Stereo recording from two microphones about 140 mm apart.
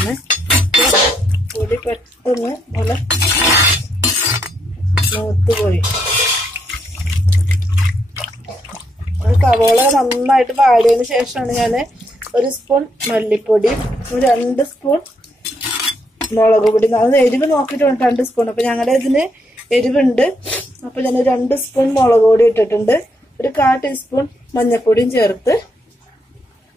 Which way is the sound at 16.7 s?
15° left (ahead or behind).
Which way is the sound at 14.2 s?
15° left (ahead or behind).